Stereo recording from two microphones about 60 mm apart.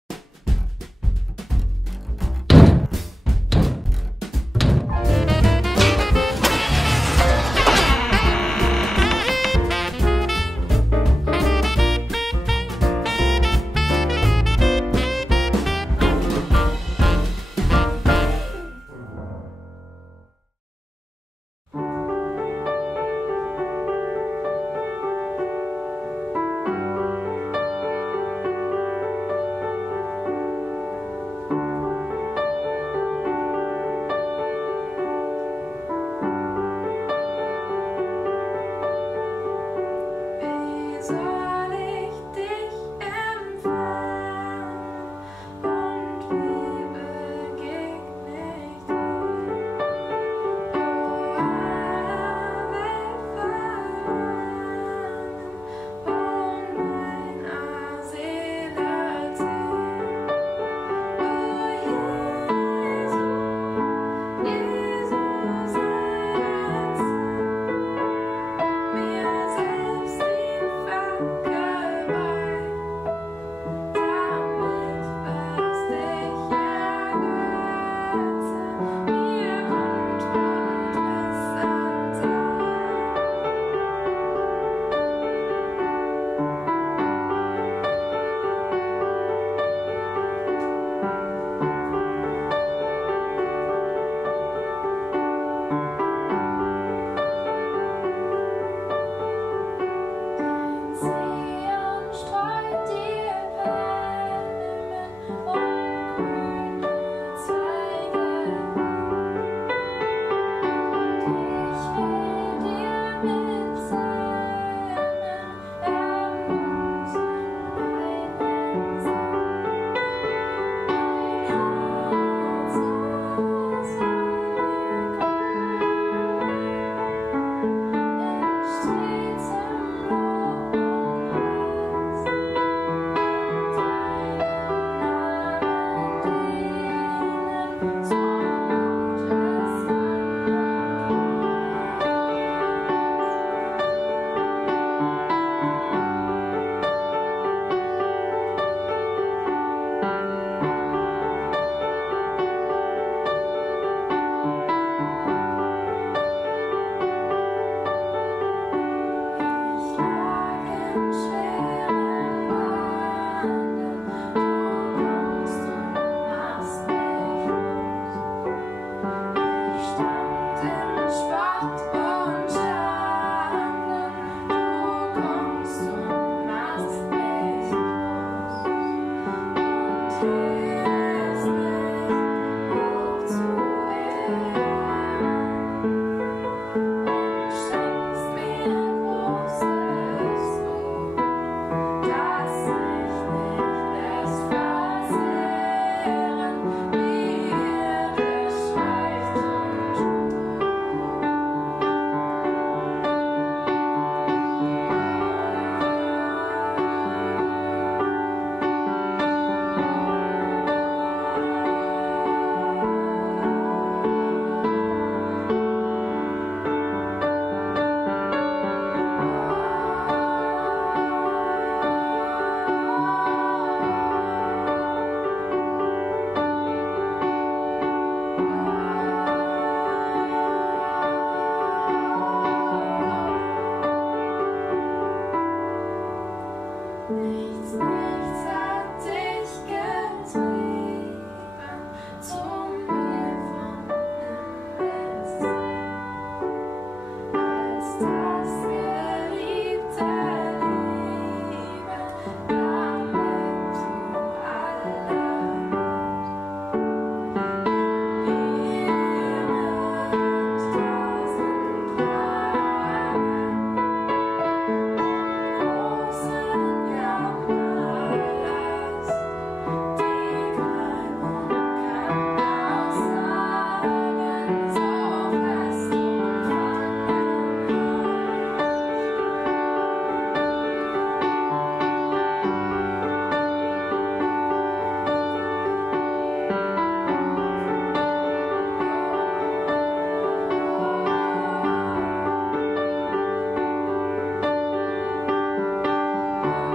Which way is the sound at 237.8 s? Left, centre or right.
Centre.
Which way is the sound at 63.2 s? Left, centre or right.
Centre.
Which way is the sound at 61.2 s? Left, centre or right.
Centre.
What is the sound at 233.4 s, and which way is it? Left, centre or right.
Music, right.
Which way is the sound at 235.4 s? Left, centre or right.
Centre.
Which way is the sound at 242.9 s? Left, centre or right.
Centre.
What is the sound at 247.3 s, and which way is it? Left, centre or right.
Music, centre.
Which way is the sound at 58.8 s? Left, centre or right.
Centre.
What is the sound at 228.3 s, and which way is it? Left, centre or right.
Music, centre.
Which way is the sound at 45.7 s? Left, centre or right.
Centre.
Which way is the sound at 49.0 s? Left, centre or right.
Right.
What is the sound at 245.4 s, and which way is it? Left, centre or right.
Music, centre.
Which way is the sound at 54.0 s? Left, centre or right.
Centre.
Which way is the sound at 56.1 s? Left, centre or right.
Centre.